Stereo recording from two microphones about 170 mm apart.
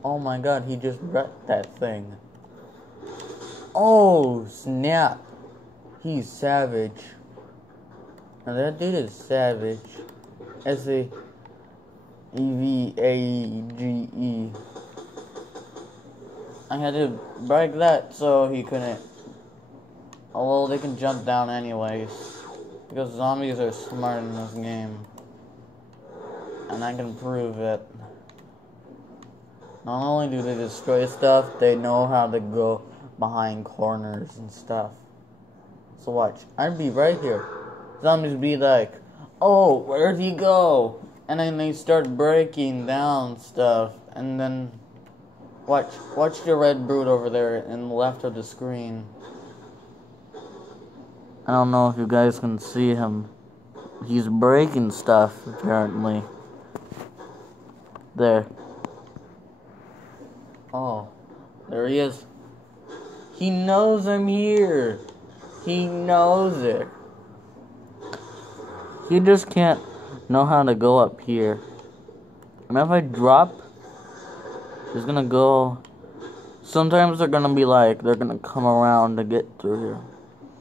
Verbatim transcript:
Oh my god, he just wrecked that thing. Oh, snap. He's savage. Now that dude is savage. S A E V A G E. I had to break that so he couldn't. Oh, well, they can jump down anyways. Because zombies are smart in this game. And I can prove it. Not only do they destroy stuff, they know how to go behind corners and stuff. So watch. I'd be right here. Zombies be like, oh, where'd he go? And then they start breaking down stuff. And then, watch, watch the red brood over there in the left of the screen. I don't know if you guys can see him. He's breaking stuff, apparently. There. Oh, there he is. He knows I'm here. He knows it. He just can't know how to go up here. And if I drop, he's gonna go. Sometimes they're gonna be like, they're gonna come around to get through here.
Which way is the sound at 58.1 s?
Centre (ahead or behind).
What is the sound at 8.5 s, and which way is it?
Speech, 15° right (ahead or behind).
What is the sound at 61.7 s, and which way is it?
Speech, centre (ahead or behind).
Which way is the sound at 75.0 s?
5° right (ahead or behind).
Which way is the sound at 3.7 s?
15° right (ahead or behind).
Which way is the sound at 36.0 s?
20° right (ahead or behind).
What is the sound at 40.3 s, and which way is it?
Speech, 5° right (ahead or behind).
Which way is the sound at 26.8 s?
5° right (ahead or behind).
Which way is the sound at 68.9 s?
10° right (ahead or behind).